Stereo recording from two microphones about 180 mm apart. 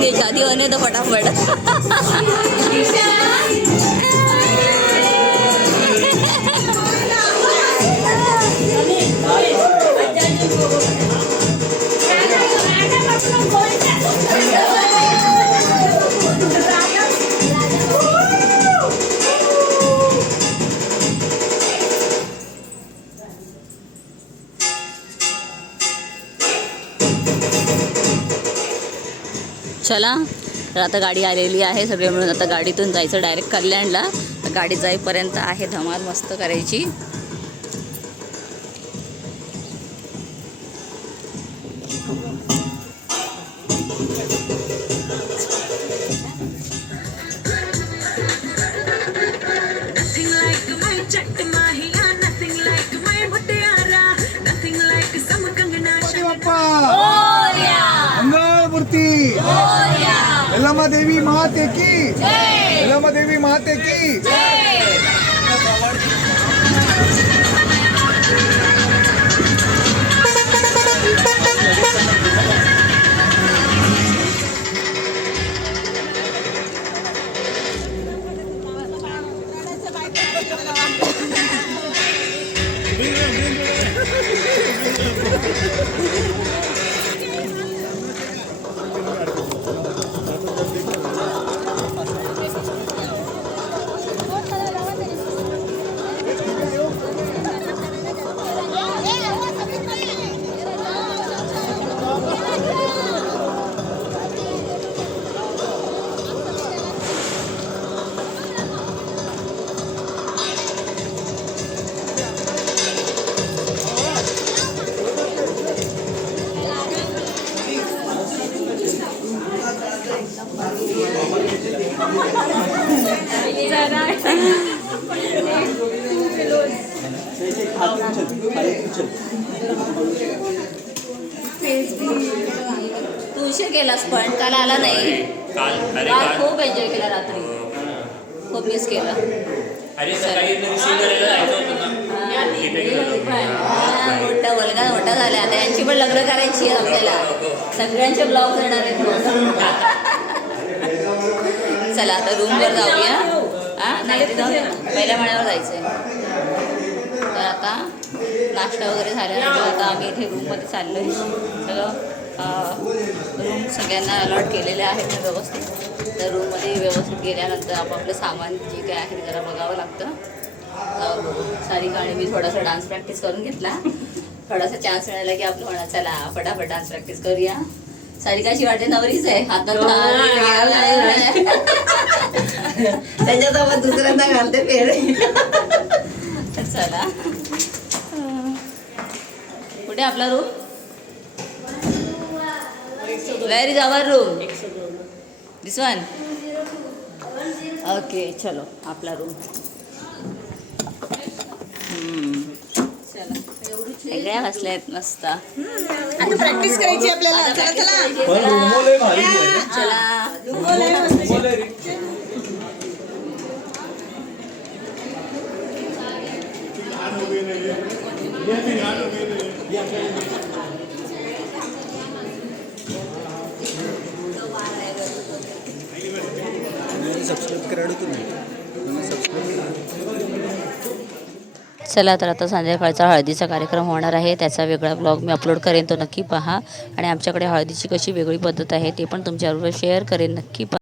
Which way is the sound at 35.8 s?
Centre (ahead or behind).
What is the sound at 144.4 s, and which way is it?
A woman's voice, 10° left (ahead or behind).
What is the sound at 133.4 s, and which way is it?
A woman's voice, 15° left (ahead or behind).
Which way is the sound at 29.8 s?
25° right (ahead or behind).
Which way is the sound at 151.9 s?
5° left (ahead or behind).